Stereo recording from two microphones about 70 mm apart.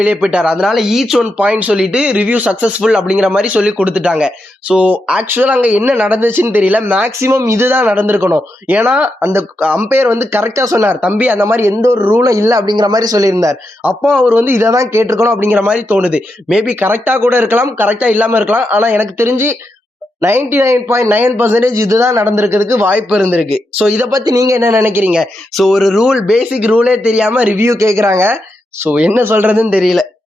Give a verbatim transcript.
வெளியே போயிட்டாரு. அதனால ஈச் ஒன் பாயிண்ட் சொல்லிட்டு ரிவ்யூ சக்சஸ்ஃபுல் அப்படிங்கிற மாதிரி சொல்லி கொடுத்துட்டாங்க. ஸோ ஆக்சுவலாக அங்கே என்ன நடந்துச்சுன்னு தெரியல. மேக்ஸிமம் இதுதான் நடந்திருக்கணும். ஏன்னா அந்த அம்பையர் வந்து கரெக்டாக சொன்னார், தம்பி அந்த மாதிரி எந்த ஒரு ரூலும் இல்லை அப்படிங்கிற மாதிரி சொல்லியிருந்தார். அப்போ அவர் வந்து இதை தான் கேட்டிருக்கணும் அப்படிங்கிற மாதிரி தோணுது. மேபி கரெக்டாக கூட இருக்கலாம், கரெக்டாக இல்லாமல் இருக்கலாம். ஆனால் எனக்கு தெரிஞ்சு ninety nine point nine percentage இதுதான் நடந்திருக்கிறதுக்கு வாய்ப்பு இருந்திருக்கு. ஸோ இதை பற்றி நீங்கள் என்ன நினைக்கிறீங்க? ஸோ ஒரு ரூல், பேசிக் ரூலே தெரியாமல் ரிவ்யூ கேட்குறாங்க. ஸோ என்ன சொல்கிறதுன்னு தெரியல.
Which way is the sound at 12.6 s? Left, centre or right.
Right.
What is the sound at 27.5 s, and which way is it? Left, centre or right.
A man's voice, right.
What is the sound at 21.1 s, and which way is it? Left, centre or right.
A man's voice, right.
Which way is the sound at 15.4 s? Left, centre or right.
Right.